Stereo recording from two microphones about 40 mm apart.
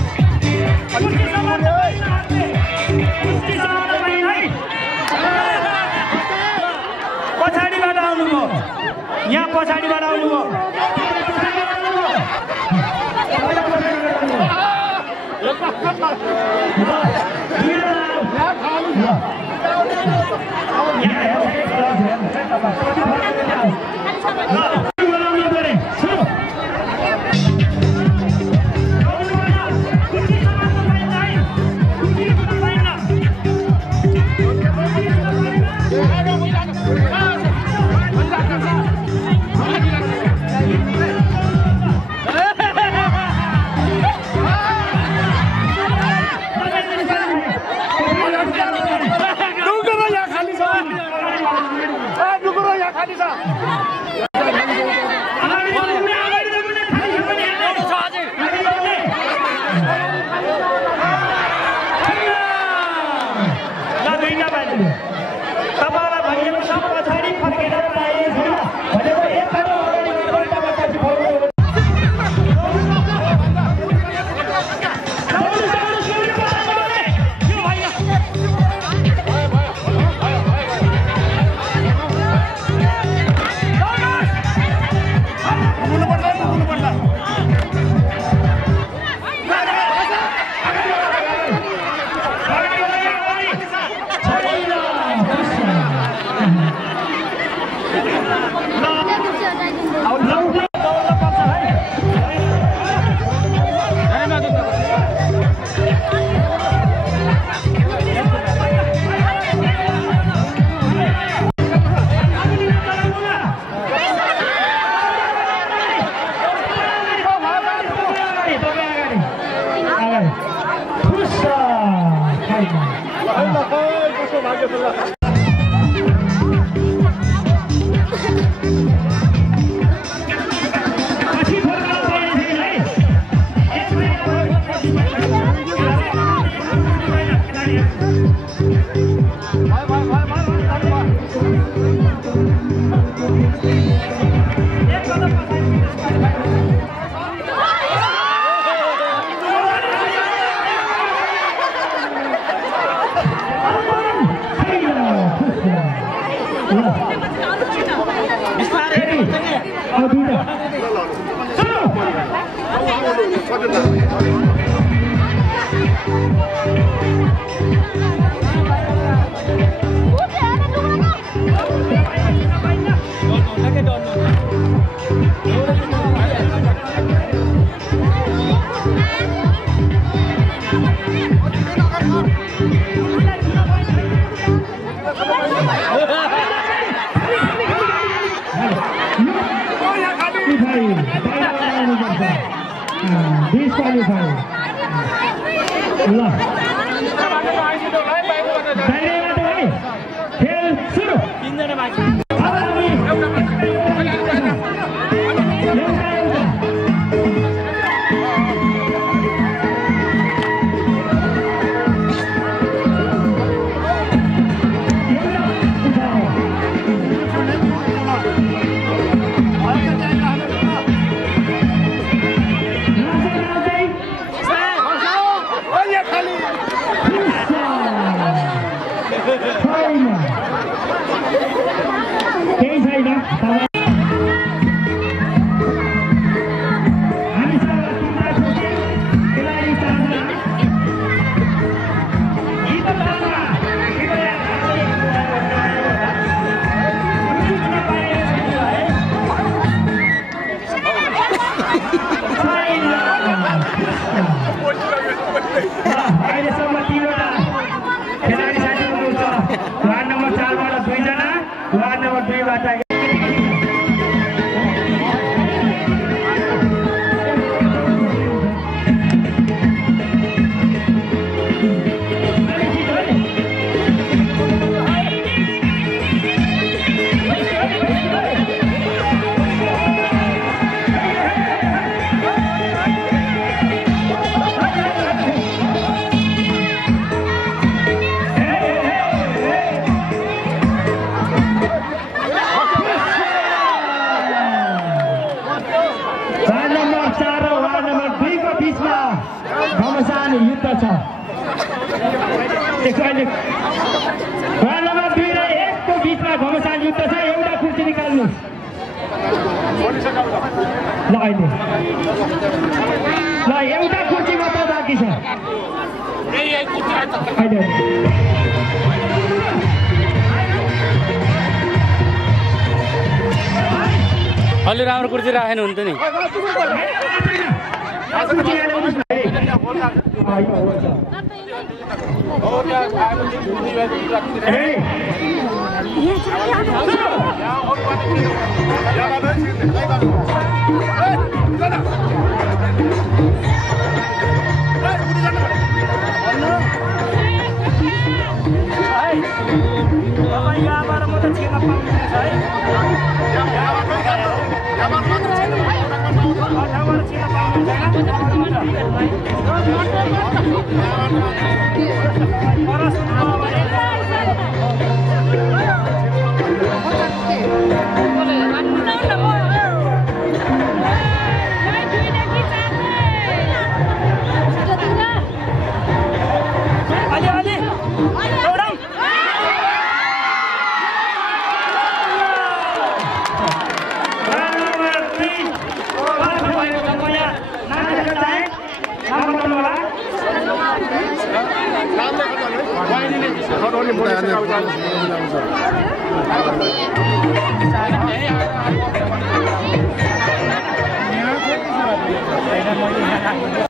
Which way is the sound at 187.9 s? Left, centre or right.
Left.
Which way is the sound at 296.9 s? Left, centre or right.
Right.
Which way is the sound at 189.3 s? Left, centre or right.
Centre.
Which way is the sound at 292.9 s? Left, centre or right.
Right.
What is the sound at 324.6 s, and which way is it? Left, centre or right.
A man's voice, centre.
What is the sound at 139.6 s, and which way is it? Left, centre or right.
Music, right.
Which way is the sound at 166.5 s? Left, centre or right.
Right.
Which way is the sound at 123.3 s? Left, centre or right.
Centre.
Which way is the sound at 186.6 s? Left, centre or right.
Centre.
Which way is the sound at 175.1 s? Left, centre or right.
Right.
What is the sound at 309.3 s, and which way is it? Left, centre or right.
Chatter, centre.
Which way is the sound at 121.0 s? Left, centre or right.
Centre.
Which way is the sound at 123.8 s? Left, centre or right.
Centre.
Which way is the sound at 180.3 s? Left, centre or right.
Right.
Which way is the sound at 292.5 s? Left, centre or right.
Centre.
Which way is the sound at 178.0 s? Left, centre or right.
Right.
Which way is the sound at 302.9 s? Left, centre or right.
Right.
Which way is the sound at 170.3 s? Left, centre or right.
Right.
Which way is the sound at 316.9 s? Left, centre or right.
Centre.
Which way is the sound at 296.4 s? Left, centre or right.
Centre.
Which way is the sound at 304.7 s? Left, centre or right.
Right.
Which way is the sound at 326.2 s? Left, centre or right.
Centre.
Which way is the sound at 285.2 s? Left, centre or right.
Right.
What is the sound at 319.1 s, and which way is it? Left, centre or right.
Music, centre.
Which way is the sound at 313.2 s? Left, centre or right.
Right.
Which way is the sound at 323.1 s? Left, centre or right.
Centre.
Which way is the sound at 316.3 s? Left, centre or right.
Centre.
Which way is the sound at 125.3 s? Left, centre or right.
Right.